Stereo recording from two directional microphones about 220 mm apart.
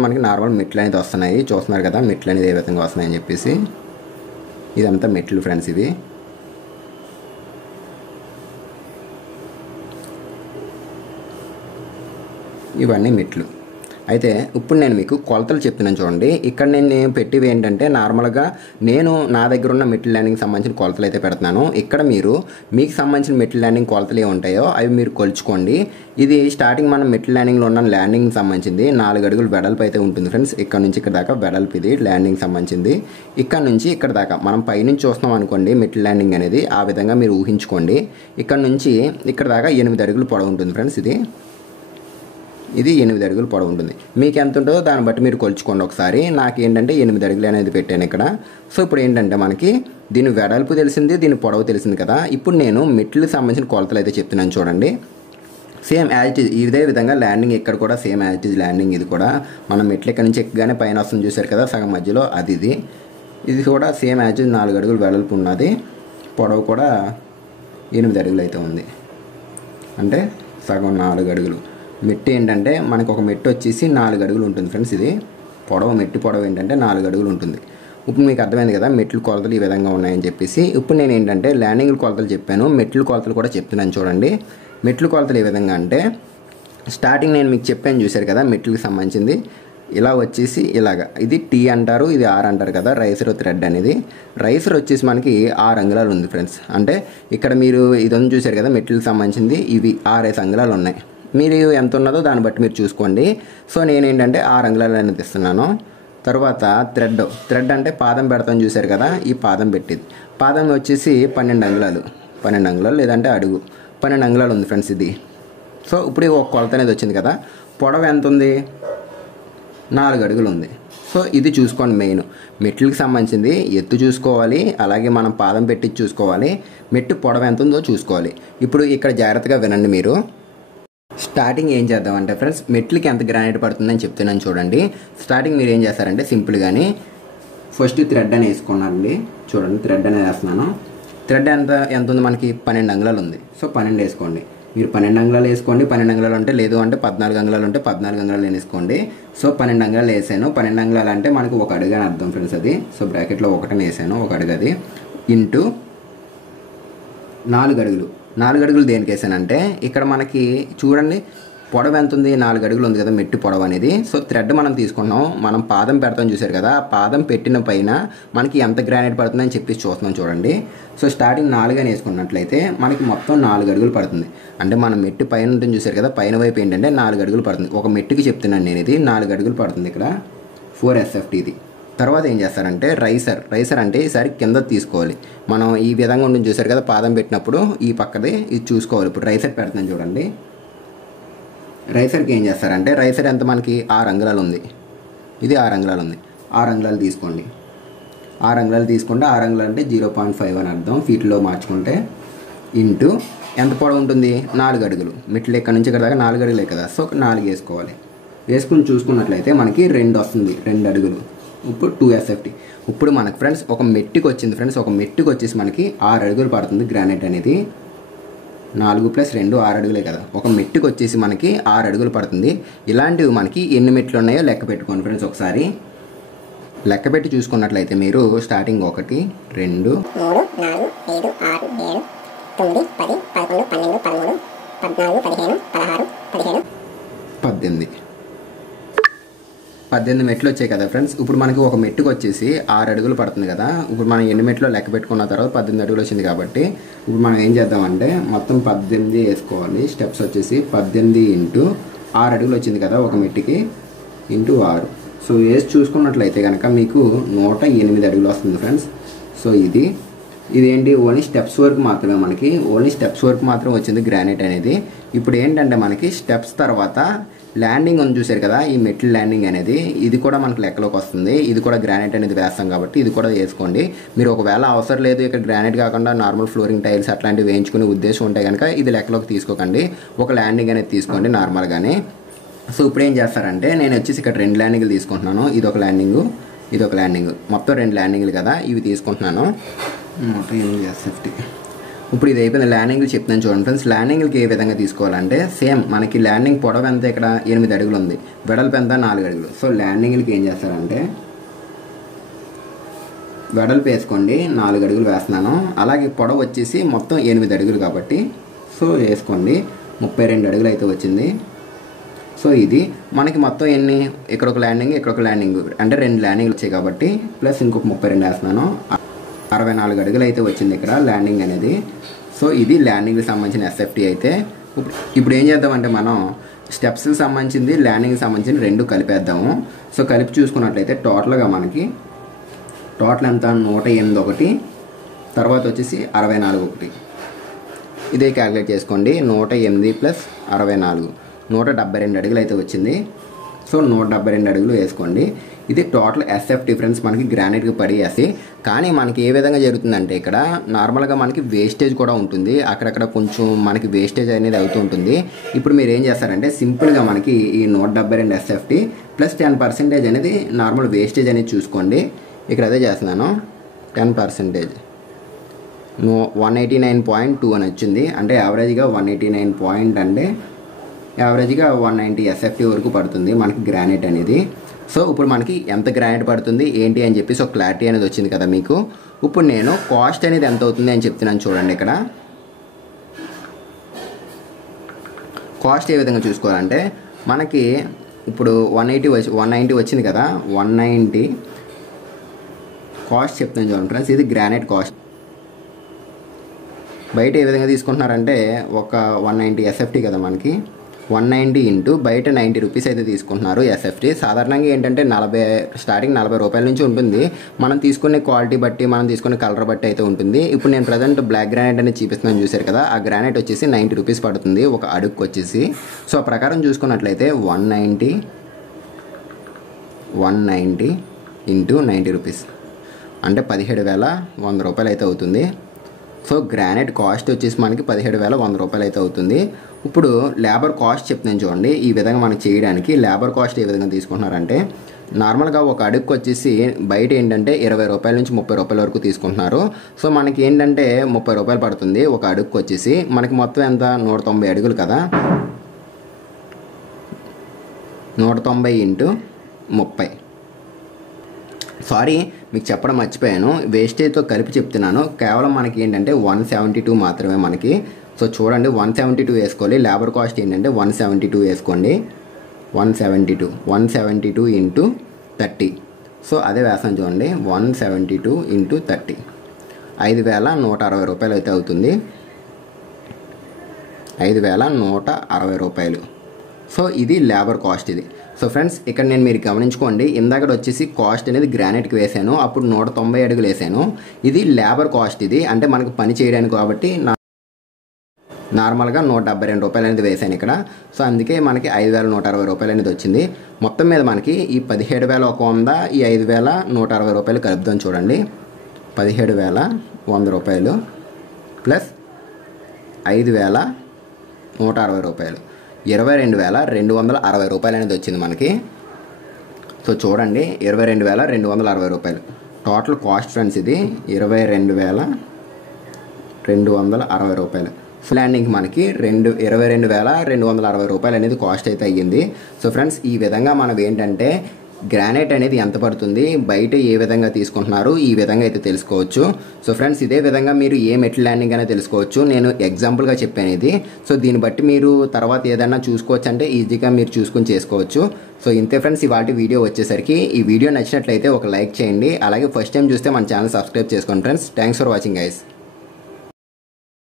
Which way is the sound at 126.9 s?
55° left (ahead or behind).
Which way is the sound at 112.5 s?
55° left (ahead or behind).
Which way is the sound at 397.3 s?
55° left (ahead or behind).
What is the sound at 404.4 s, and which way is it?
Speech, 45° left (ahead or behind).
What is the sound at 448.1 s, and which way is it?
Speech, 55° left (ahead or behind).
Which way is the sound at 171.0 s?
55° left (ahead or behind).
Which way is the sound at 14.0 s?
55° left (ahead or behind).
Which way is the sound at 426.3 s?
55° left (ahead or behind).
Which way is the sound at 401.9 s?
55° left (ahead or behind).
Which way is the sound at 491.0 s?
45° left (ahead or behind).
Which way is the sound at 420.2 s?
55° left (ahead or behind).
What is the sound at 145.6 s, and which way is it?
Speech, 55° left (ahead or behind).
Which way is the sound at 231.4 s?
30° left (ahead or behind).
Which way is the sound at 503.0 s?
55° left (ahead or behind).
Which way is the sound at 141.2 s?
55° left (ahead or behind).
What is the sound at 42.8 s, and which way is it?
Speech, 50° left (ahead or behind).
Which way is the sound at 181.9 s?
55° left (ahead or behind).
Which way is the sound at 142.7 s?
55° left (ahead or behind).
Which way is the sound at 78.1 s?
50° left (ahead or behind).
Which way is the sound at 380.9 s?
50° left (ahead or behind).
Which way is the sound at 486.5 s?
60° left (ahead or behind).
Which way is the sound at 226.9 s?
55° left (ahead or behind).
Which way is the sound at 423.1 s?
50° left (ahead or behind).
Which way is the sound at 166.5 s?
50° left (ahead or behind).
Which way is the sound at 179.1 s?
55° left (ahead or behind).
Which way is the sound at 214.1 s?
60° left (ahead or behind).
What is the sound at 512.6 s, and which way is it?
Speech, 60° left (ahead or behind).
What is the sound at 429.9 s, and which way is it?
Speech, 55° left (ahead or behind).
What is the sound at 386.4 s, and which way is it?
Speech, 50° left (ahead or behind).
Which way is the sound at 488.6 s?
55° left (ahead or behind).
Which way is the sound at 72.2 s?
55° left (ahead or behind).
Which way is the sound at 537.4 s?
45° left (ahead or behind).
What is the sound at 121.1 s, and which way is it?
Speech, 55° left (ahead or behind).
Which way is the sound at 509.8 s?
45° left (ahead or behind).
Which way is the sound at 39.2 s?
50° left (ahead or behind).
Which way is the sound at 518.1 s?
50° left (ahead or behind).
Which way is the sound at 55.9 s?
50° left (ahead or behind).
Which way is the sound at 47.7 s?
45° left (ahead or behind).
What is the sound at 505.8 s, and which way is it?
Speech, 55° left (ahead or behind).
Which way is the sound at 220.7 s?
55° left (ahead or behind).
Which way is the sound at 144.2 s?
70° left (ahead or behind).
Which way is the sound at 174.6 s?
55° left (ahead or behind).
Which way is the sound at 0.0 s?
55° left (ahead or behind).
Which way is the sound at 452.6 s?
50° left (ahead or behind).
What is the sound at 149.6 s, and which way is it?
Speech, 55° left (ahead or behind).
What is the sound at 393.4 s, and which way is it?
Speech, 60° left (ahead or behind).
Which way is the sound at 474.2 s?
50° left (ahead or behind).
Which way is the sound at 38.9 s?
65° left (ahead or behind).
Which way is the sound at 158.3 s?
55° left (ahead or behind).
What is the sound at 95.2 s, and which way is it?
Speech, 50° left (ahead or behind).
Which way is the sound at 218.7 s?
55° left (ahead or behind).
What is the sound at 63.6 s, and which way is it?
Speech, 55° left (ahead or behind).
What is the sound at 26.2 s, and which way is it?
Speech, 50° left (ahead or behind).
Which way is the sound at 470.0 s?
50° left (ahead or behind).